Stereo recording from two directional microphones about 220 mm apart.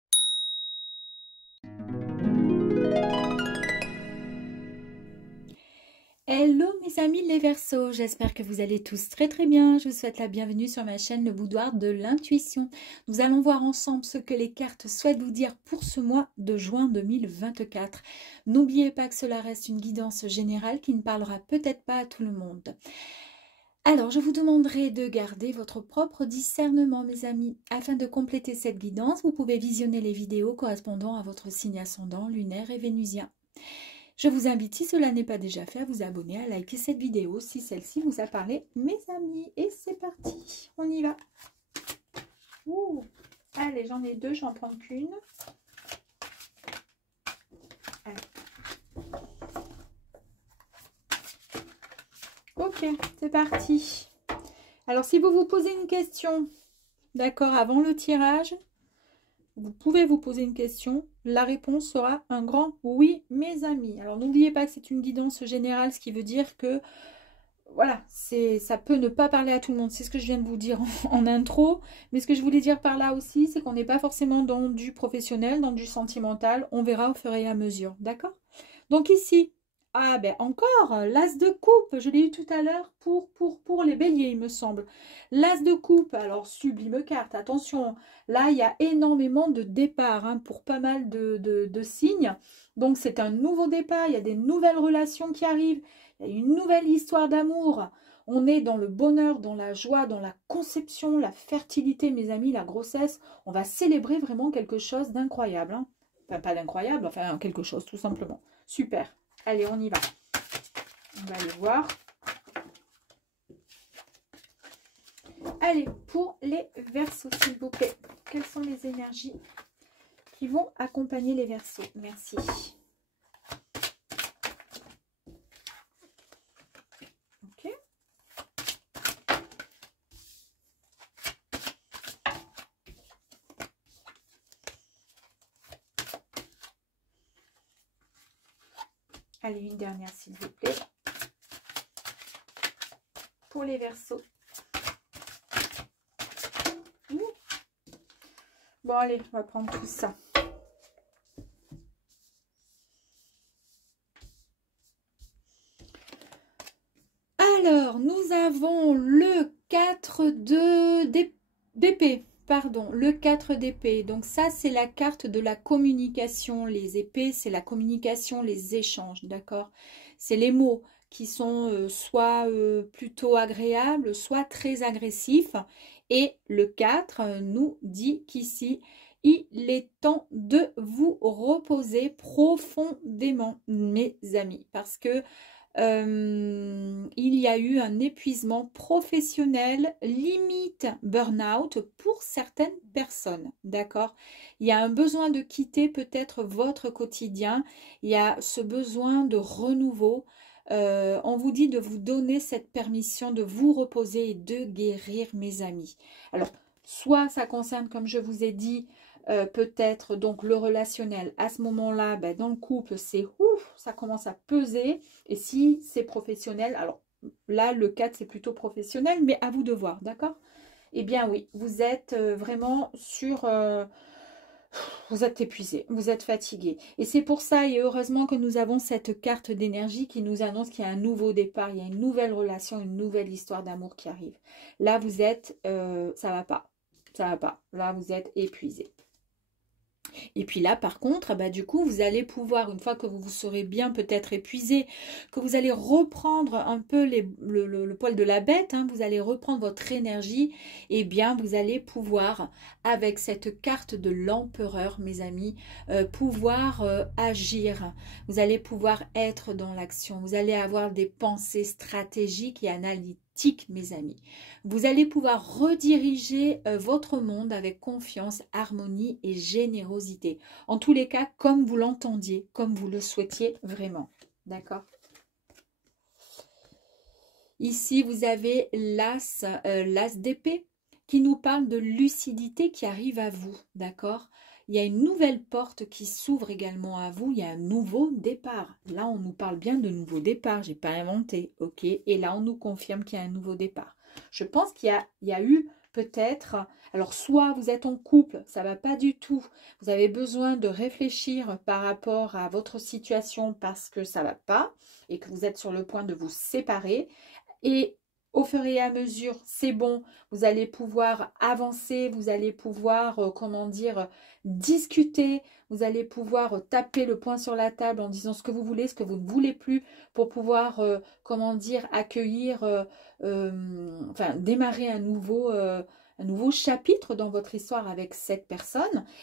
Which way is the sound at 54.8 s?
40° right (ahead or behind).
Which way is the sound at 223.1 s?
40° right (ahead or behind).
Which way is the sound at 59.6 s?
45° right (ahead or behind).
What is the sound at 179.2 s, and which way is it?
Speech, 45° right (ahead or behind).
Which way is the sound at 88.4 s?
40° right (ahead or behind).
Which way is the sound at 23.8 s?
45° right (ahead or behind).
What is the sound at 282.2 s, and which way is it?
Speech, 40° right (ahead or behind).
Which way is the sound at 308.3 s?
40° right (ahead or behind).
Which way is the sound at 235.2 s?
40° right (ahead or behind).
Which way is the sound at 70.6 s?
40° right (ahead or behind).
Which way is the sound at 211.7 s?
40° right (ahead or behind).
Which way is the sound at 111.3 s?
15° right (ahead or behind).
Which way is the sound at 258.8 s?
45° right (ahead or behind).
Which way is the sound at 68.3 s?
40° right (ahead or behind).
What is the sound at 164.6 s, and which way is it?
Speech, 40° right (ahead or behind).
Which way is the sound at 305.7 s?
40° right (ahead or behind).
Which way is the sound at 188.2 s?
40° right (ahead or behind).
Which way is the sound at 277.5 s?
40° right (ahead or behind).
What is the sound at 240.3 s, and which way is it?
Speech, 45° right (ahead or behind).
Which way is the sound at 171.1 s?
40° right (ahead or behind).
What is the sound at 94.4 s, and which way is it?
Speech, 35° right (ahead or behind).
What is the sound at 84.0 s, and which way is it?
Speech, 40° right (ahead or behind).